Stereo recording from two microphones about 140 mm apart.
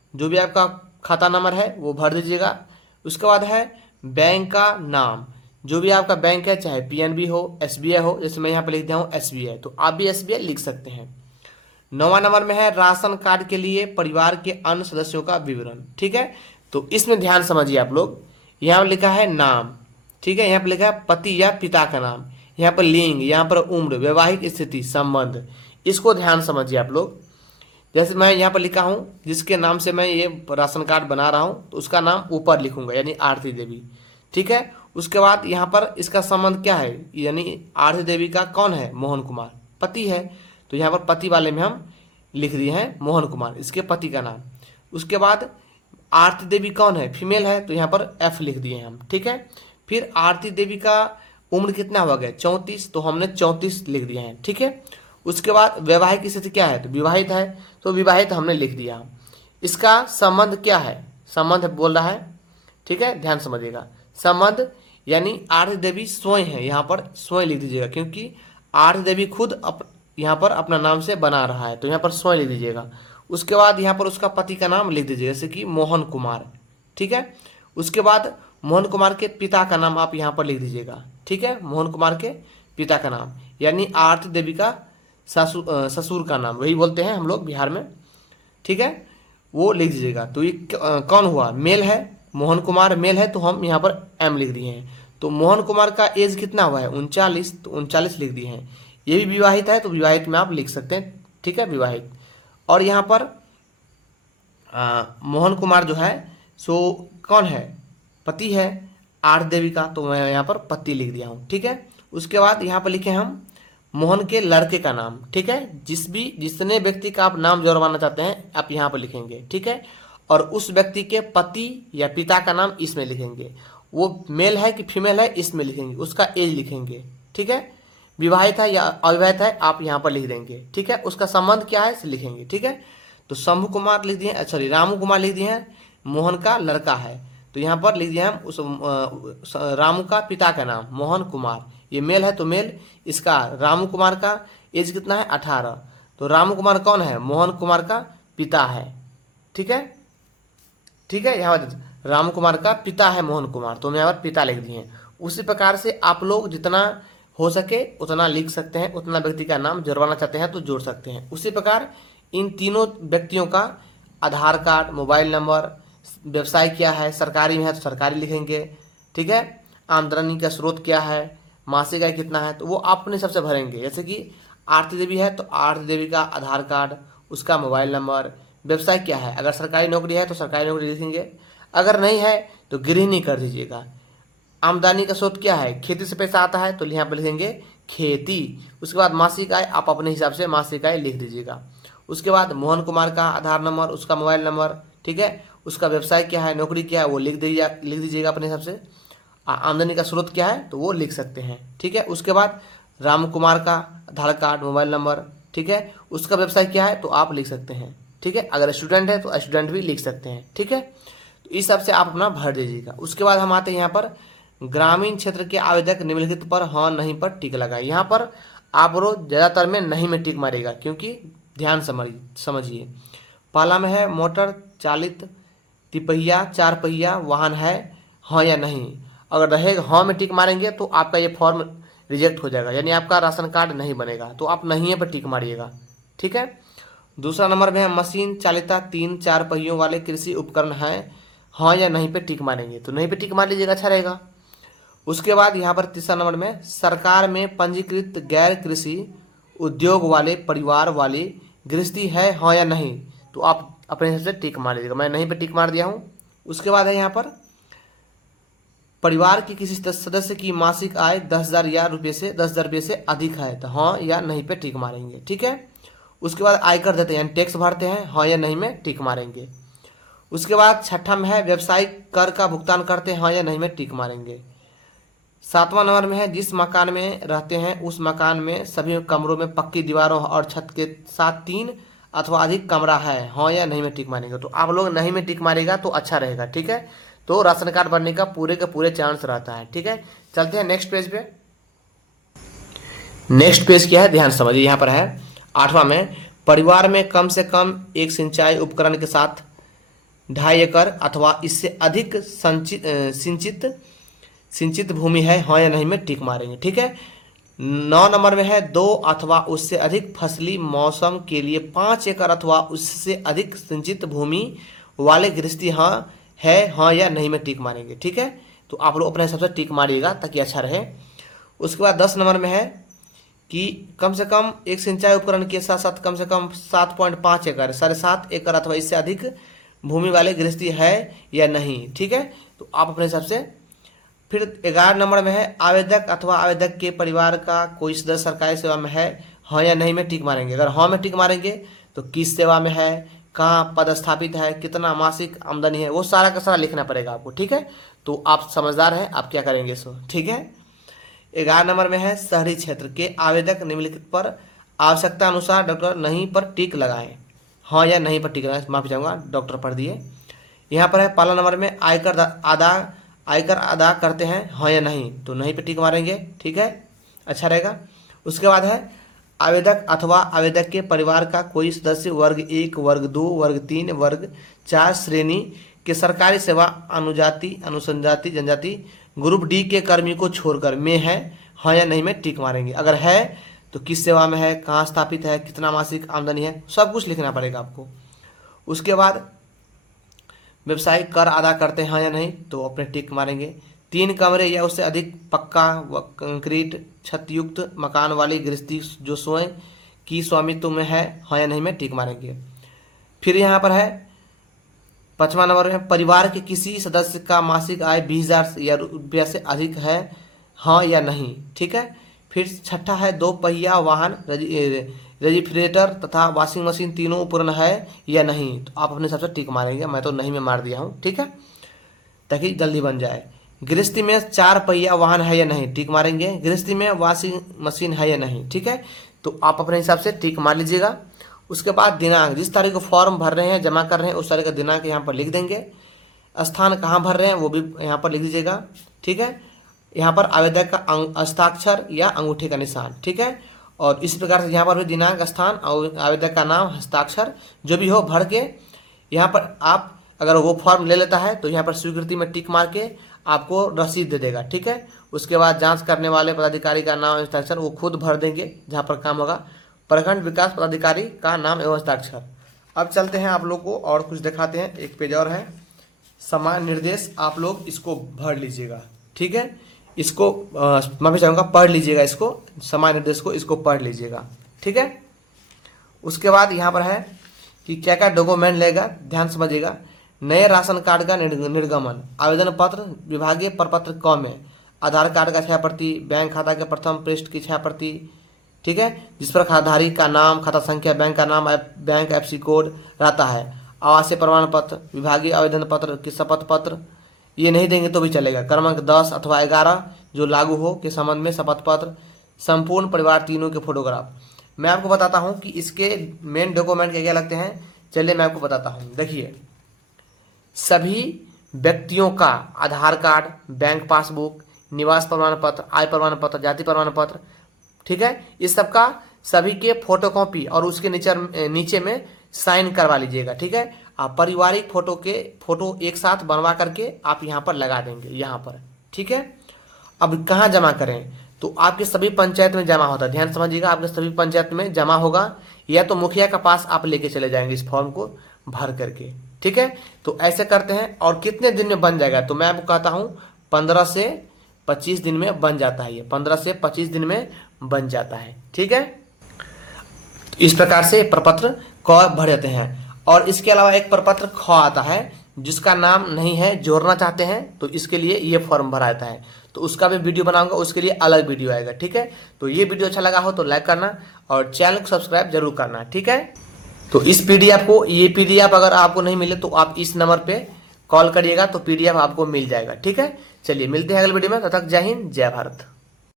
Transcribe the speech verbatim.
जो भी आपका खाता नंबर है वो भर दीजिएगा। उसके बाद है बैंक का नाम, जो भी आपका बैंक है, चाहे पीएनबी हो, एसबीआई हो, जैसे मैं यहाँ पे लिख दिया हूँ एसबीआई, तो आप भी एसबीआई लिख सकते हैं। नौवां नंबर में है राशन कार्ड के लिए परिवार के अन्य सदस्यों का विवरण। ठीक है, तो इसमें ध्यान समझिए आप लोग। यहाँ पर लिखा है नाम, ठीक है, यहाँ पर लिखा है पति या पिता का नाम, यहाँ पर लिंग, यहाँ पर उम्र, वैवाहिक स्थिति, संबंध, इसको ध्यान समझिए आप लोग। जैसे मैं यहाँ पर लिखा हूँ जिसके नाम से मैं ये राशन कार्ड बना रहा हूँ, तो उसका नाम ऊपर लिखूंगा, यानी आरती देवी। ठीक है, उसके बाद यहाँ पर इसका संबंध क्या है, यानी आरती देवी का कौन है, मोहन कुमार, पति है, तो यहाँ पर पति वाले में हम लिख दिए हैं मोहन कुमार, इसके पति का नाम। उसके बाद आरती देवी कौन है, फीमेल है, तो यहाँ पर एफ लिख दिए हैं हम। ठीक है, फिर आरती देवी का उम्र कितना हो गया, चौंतीस, तो हमने चौंतीस लिख दिया है। ठीक है, उसके बाद वैवाहिक स्थिति क्या है, तो विवाहित है, तो विवाहित हमने लिख दिया। इसका संबंध क्या है, संबंध बोल रहा है, ठीक है, ध्यान समझिएगा। संबंध यानी आरती देवी स्वयं है, यहाँ पर स्वयं लिख दीजिएगा, क्योंकि आरती देवी खुद अप, यहाँ पर अपना नाम से बना रहा है, तो यहाँ पर स्वयं लिख दीजिएगा। उसके बाद यहाँ पर उसका पति का नाम लिख दीजिएगा, जैसे कि मोहन कुमार। ठीक है, उसके बाद मोहन कुमार के पिता का नाम आप यहाँ पर लिख दीजिएगा। ठीक है, मोहन कुमार के पिता का नाम, यानी आरती देवी का ससुर ससुर का नाम, वही बोलते हैं हम लोग बिहार में। ठीक है, वो लिख दीजिएगा। तो ये कौन हुआ, मेल है, मोहन कुमार मेल है, तो हम यहाँ पर एम लिख दिए हैं। तो मोहन कुमार का एज कितना हुआ है, उनचालीस, तो उनचालीस लिख दिए हैं। ये भी विवाहित है, तो विवाहित में आप लिख सकते हैं। ठीक है, विवाहित। और यहाँ पर आ, मोहन कुमार जो है सो कौन है, पति है आरती देवी का, तो मैं यहाँ पर पति लिख दिया हूँ। ठीक है, उसके बाद यहाँ पर लिखे हम मोहन के लड़के का नाम। ठीक है, जिस भी जितने व्यक्ति का आप नाम जोड़वाना चाहते हैं आप यहाँ पर लिखेंगे। ठीक है, और उस व्यक्ति के पति या पिता का नाम इसमें लिखेंगे, वो मेल है कि फीमेल है इसमें लिखेंगे, उसका एज लिखेंगे। ठीक है, विवाहित है या अविवाहित है आप यहाँ पर लिख देंगे। ठीक है, उसका संबंध क्या है इसे लिखेंगे। ठीक है, तो शंभू कुमार लिख दिए, सॉरी रामू कुमार लिख दिए हैं, मोहन का लड़का है, तो यहाँ पर लिख दिया हम उस रामू का पिता का नाम मोहन कुमार, ये मेल है तो मेल, इसका रामू कुमार का एज कितना है, अठारह, तो रामू कुमार कौन है, मोहन कुमार का पिता है। ठीक है, ठीक है, यहाँ पर रामू कुमार का पिता है मोहन कुमार, तो हम यहाँ पर पिता लिख दिए हैं। उसी प्रकार से आप लोग जितना हो सके उतना लिख सकते हैं, उतना व्यक्ति का नाम जोड़वाना चाहते हैं तो जोड़ सकते हैं। उसी प्रकार इन तीनों व्यक्तियों का आधार कार्ड, मोबाइल नंबर, व्यवसाय क्या है, सरकारी में है तो सरकारी लिखेंगे। ठीक है, आमदनी का स्रोत क्या है, मासिक आय कितना है, तो वो अपने सबसे भरेंगे। जैसे कि आरती देवी है तो आरती देवी का आधार कार्ड, उसका मोबाइल नंबर, व्यवसाय क्या है, अगर सरकारी नौकरी है तो सरकारी नौकरी लिखेंगे, अगर नहीं है तो गृहिणी कर दीजिएगा। आमदनी का स्रोत क्या है, खेती से पैसा आता है तो यहाँ पर लिखेंगे खेती। उसके बाद मासिक आय आप अपने हिसाब से मासिक आय लिख दीजिएगा। उसके बाद मोहन कुमार का आधार नंबर, उसका मोबाइल नंबर, ठीक है, उसका व्यवसाय क्या है, नौकरी क्या है, वो लिख दीजिए लिख दीजिएगा अपने हिसाब से। आमदनी का स्रोत क्या है तो वो लिख सकते हैं। ठीक है, उसके बाद राम कुमार का आधार कार्ड, मोबाइल नंबर, ठीक है, उसका व्यवसाय क्या है तो आप लिख सकते हैं। ठीक है, अगर स्टूडेंट है तो स्टूडेंट भी लिख सकते हैं। ठीक है, तो इस हिसाब से आप अपना भर दीजिएगा। उसके बाद हम आते हैं यहाँ पर ग्रामीण क्षेत्र के आवेदक निम्नलिखित पर हाँ नहीं पर टिक लगाए। यहाँ पर आप रोज ज्यादातर में नहीं में टिक मारेगा, क्योंकि ध्यान समझिए। पहला में है मोटर चालित तिपहिया चार पहिया वाहन है हाँ या नहीं, अगर रहेगा हाँ में टिक मारेंगे तो आपका ये फॉर्म रिजेक्ट हो जाएगा, यानी आपका राशन कार्ड नहीं बनेगा, तो आप नहीं पर टिक मारिएगा। ठीक है, दूसरा नंबर में है मशीन चालिता तीन चार पहियों वाले कृषि उपकरण है हाँ या नहीं पे टिक मारेंगे, तो नहीं पे टिक मार लीजिएगा, अच्छा रहेगा। उसके बाद यहाँ पर तीसरा नंबर में सरकार में पंजीकृत गैर कृषि उद्योग वाले परिवार वाली गृहस्थी है हाँ या नहीं, तो आप अपने हिसाब से टिक मार लीजिएगा, मैं नहीं पे टिक मार दिया हूँ। उसके बाद है यहाँ पर परिवार की किसी सदस्य की मासिक आय दस हजार या रुपये से दस हजार रुपये से अधिक है तो हाँ या नहीं पे टिक मारेंगे। ठीक है, उसके बाद आयकर देते हैं यानी टैक्स भरते हैं हाँ या नहीं में टिक मारेंगे। उसके बाद छठा में है व्यावसायिक कर का भुगतान करते हैं हाँ या नहीं में टिक मारेंगे। सातवां नंबर में है जिस मकान में रहते हैं उस मकान में सभी कमरों में पक्की दीवारों और छत के साथ तीन अथवा अधिक कमरा है हाँ या नहीं में टिक मारेंगे, तो आप लोग नहीं में टिक मारेगा तो अच्छा रहेगा। ठीक है, तो राशन कार्ड बनने का पूरे के पूरे चांस रहता है। ठीक है, चलते हैं नेक्स्ट पेज पे। नेक्स्ट पेज क्या है ध्यान समझिए, यहाँ पर है आठवां में, परिवार में कम से कम एक सिंचाई उपकरण के साथ ढाई एकड़ अथवा इससे अधिक संचित सिंचित सिंचित भूमि है, हाँ या नहीं में टिक मारेंगे। ठीक है। नौ नंबर में है, दो अथवा उससे अधिक फसली मौसम के लिए पाँच एकड़ अथवा उससे अधिक सिंचित भूमि वाले गृहस्थी हाँ है, हाँ या नहीं में टिक मारेंगे। ठीक है, तो आप लोग अपने हिसाब से टिक मारिएगा ताकि अच्छा रहे। उसके बाद दस नंबर में है कि कम से कम एक सिंचाई उपकरण के साथ साथ कम से कम सात पॉइंट पाँच एकड़ साढ़े सात एकड़ अथवा इससे अधिक भूमि वाले गृहस्थी है या नहीं। ठीक है, तो आप अपने हिसाब से। फिर ग्यारह नंबर में है, आवेदक अथवा आवेदक के परिवार का कोई सदस्य सरकारी सेवा में है, हाँ या नहीं में टिक मारेंगे। अगर हाँ में टिक मारेंगे तो किस सेवा में है, कहाँ पदस्थापित है, कितना मासिक आमदनी है, वो सारा का सारा लिखना पड़ेगा आपको। ठीक है, तो आप समझदार हैं, आप क्या करेंगे इसको। ठीक है। ग्यारह नंबर में है, शहरी क्षेत्र के आवेदक निम्नलिखित पर आवश्यकता अनुसार डॉक्टर नहीं पर टिक लगाएं, हाँ या नहीं पर टिक लगाएं। माफी चाहूँगा, डॉक्टर पढ़ दिए। यहाँ पर है पहला नंबर में, आयकर आदा आयकर अदा करते हैं, हाँ या नहीं, तो नहीं पे टिक मारेंगे। ठीक है, अच्छा रहेगा। उसके बाद है, आवेदक अथवा आवेदक के परिवार का कोई सदस्य वर्ग एक, वर्ग दो, वर्ग तीन, वर्ग चार श्रेणी के सरकारी सेवा अनुजाति अनुसंजाति जनजाति ग्रुप डी के कर्मी को छोड़कर में है, हाँ या नहीं में टिक मारेंगे। अगर है तो किस सेवा में है, कहाँ स्थापित है, कितना मासिक आमदनी है, सब कुछ लिखना पड़ेगा आपको। उसके बाद व्यवसायिक कर अदा करते हैं, हाँ या नहीं, तो अपने टिक मारेंगे। तीन कमरे या उससे अधिक पक्का व कंक्रीट छतयुक्त मकान वाली गृहस्थी जो स्वयं की स्वामित्व में है, हाँ या नहीं में टिक मारेंगे। फिर यहाँ पर है पाँचवा नंबर में, परिवार के किसी सदस्य का मासिक आय बीस हजार या रुपया से अधिक है, हाँ या नहीं। ठीक है। फिर छठा है, दो पहिया वाहन रेफ्रिजरेटर तथा वॉशिंग मशीन तीनों उपकरण है या नहीं, तो आप अपने हिसाब से टिक मारेंगे। मैं तो नहीं में मार दिया हूँ। ठीक है, ताकि जल्दी बन जाए। गृहस्थी में चार पहिया वाहन है या नहीं, टिक मारेंगे। गृहस्थी में वॉशिंग मशीन है या नहीं। ठीक है, तो आप अपने हिसाब से टिक मार लीजिएगा। उसके बाद दिनांक, जिस तारीख को फॉर्म भर रहे हैं, जमा कर रहे हैं, उस तारीख का दिनांक यहाँ पर लिख देंगे। स्थान कहाँ भर रहे हैं वो भी यहाँ पर लिख दीजिएगा। ठीक है, यहाँ पर आवेदक का हस्ताक्षर या अंगूठे का निशान। ठीक है, और इस प्रकार से यहाँ पर भी दिनांक, स्थान और आवेदक का नाम, हस्ताक्षर जो भी हो भर के यहाँ पर आप, अगर वो फॉर्म ले लेता है तो यहाँ पर स्वीकृति में टिक मार के आपको रसीद दे देगा। ठीक है, उसके बाद जांच करने वाले पदाधिकारी का नाम, हस्ताक्षर वो खुद भर देंगे जहाँ पर काम होगा। प्रखंड विकास पदाधिकारी का नाम एवं हस्ताक्षर। अब चलते हैं आप लोग को और कुछ दिखाते हैं। एक पेज और है, समान निर्देश, आप लोग इसको भर लीजिएगा। ठीक है, इसको मैं भी चाहूँगा पढ़ लीजिएगा, इसको समान निर्देश को इसको पढ़ लीजिएगा। ठीक है, उसके बाद यहाँ पर है कि क्या क्या डॉक्यूमेंट लेगा, ध्यान समझिएगा। नए राशन कार्ड का निर्गमन, आवेदन पत्र, विभागीय प्रपत्र क में आधार कार्ड का छाया प्रति, बैंक खाता के प्रथम पृष्ठ की छाया प्रति। ठीक है, जिस पर खाताधारी का नाम, खाता संख्या, बैंक का नाम, बैंक एफसी कोड रहता है। आवासीय प्रमाण पत्र, विभागीय आवेदन पत्र की शपथ पत्र, ये नहीं देंगे तो भी चलेगा। क्रमांक दस अथवा ग्यारह जो लागू हो के संबंध में शपथ पत्र, संपूर्ण परिवार तीनों के फोटोग्राफ। मैं आपको बताता हूं कि इसके मेन डॉक्यूमेंट क्या क्या लगते हैं। चलिए मैं आपको बताता हूं। देखिए, सभी व्यक्तियों का आधार कार्ड, बैंक पासबुक, निवास प्रमाण पत्र, आय प्रमाण पत्र, जाति प्रमाण पत्र, ठीक है, इस सब का सभी के फोटोकॉपी और उसके नीचे नीचे में साइन करवा लीजिएगा। ठीक है, आप पारिवारिक फोटो के फोटो एक साथ बनवा करके आप यहाँ पर लगा देंगे यहाँ पर। ठीक है, अब कहाँ जमा करें, तो आपके सभी पंचायत में जमा होता है। ध्यान समझिएगा, आपके सभी पंचायत में जमा होगा, या तो मुखिया के पास आप लेके चले जाएंगे इस फॉर्म को भर करके। ठीक है, तो ऐसे करते हैं। और कितने दिन में बन जाएगा, तो मैं आपको कहता हूँ पंद्रह से पच्चीस दिन में बन जाता है। ये पंद्रह से पच्चीस दिन में बन जाता है। ठीक है, इस प्रकार से प्रपत्र क भर जाते हैं। और इसके अलावा एक प्रपत्र ख आता है जिसका नाम नहीं है, जोड़ना चाहते हैं तो इसके लिए ये फॉर्म भरा जाता है, तो उसका भी वीडियो बनाऊंगा, उसके लिए अलग वीडियो आएगा। ठीक है, तो ये वीडियो अच्छा लगा हो तो लाइक करना और चैनल को सब्सक्राइब जरूर करना। ठीक है, तो इस पीडीएफ को, ये पीडीएफ अगर आपको नहीं मिले तो आप इस नंबर पे कॉल करिएगा तो पीडीएफ आपको मिल जाएगा। ठीक है, चलिए मिलते हैं अगले वीडियो में, तब तक जय हिंद, जय भारत।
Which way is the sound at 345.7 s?
40° left (ahead or behind).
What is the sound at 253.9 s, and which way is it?
Speech, 25° left (ahead or behind).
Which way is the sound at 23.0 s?
50° left (ahead or behind).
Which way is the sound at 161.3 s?
45° left (ahead or behind).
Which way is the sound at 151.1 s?
25° left (ahead or behind).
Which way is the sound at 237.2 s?
45° left (ahead or behind).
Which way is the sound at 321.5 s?
55° left (ahead or behind).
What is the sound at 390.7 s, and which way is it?
A man's voice, 50° left (ahead or behind).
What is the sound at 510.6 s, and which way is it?
A woman's voice, 35° left (ahead or behind).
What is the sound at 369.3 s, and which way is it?
A man's voice, 40° left (ahead or behind).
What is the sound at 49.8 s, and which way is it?
A woman's voice, 50° left (ahead or behind).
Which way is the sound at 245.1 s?
40° left (ahead or behind).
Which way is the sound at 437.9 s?
45° left (ahead or behind).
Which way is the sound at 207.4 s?
35° left (ahead or behind).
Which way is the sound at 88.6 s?
45° left (ahead or behind).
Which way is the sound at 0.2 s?
50° left (ahead or behind).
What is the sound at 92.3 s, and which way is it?
A man's voice, 55° left (ahead or behind).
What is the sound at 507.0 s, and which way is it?
A woman's voice, 35° left (ahead or behind).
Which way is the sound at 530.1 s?
35° left (ahead or behind).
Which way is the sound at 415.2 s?
40° left (ahead or behind).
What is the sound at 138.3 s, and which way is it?
Speech, 50° left (ahead or behind).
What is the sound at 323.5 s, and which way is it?
A man's voice, 50° left (ahead or behind).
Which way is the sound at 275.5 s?
45° left (ahead or behind).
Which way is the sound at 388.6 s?
50° left (ahead or behind).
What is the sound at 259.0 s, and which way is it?
A man's voice, 45° left (ahead or behind).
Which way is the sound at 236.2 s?
30° left (ahead or behind).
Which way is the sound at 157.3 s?
45° left (ahead or behind).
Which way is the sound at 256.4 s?
45° left (ahead or behind).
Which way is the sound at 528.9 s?
45° left (ahead or behind).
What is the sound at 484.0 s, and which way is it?
Speech, 40° left (ahead or behind).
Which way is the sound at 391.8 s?
45° left (ahead or behind).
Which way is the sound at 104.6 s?
50° left (ahead or behind).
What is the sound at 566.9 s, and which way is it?
A man's voice, 30° left (ahead or behind).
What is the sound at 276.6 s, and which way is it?
A man's voice, 45° left (ahead or behind).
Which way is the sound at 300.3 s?
55° left (ahead or behind).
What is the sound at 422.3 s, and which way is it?
A man's voice, 45° left (ahead or behind).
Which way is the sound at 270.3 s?
45° left (ahead or behind).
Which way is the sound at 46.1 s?
50° left (ahead or behind).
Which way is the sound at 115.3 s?
40° left (ahead or behind).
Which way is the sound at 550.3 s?
40° left (ahead or behind).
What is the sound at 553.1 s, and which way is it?
Speech, 45° left (ahead or behind).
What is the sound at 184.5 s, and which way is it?
A woman's voice, 35° left (ahead or behind).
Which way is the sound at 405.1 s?
45° left (ahead or behind).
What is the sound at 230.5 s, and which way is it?
Speech, 30° left (ahead or behind).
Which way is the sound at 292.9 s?
25° left (ahead or behind).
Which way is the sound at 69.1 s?
50° left (ahead or behind).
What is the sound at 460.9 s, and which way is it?
A man's voice, 35° left (ahead or behind).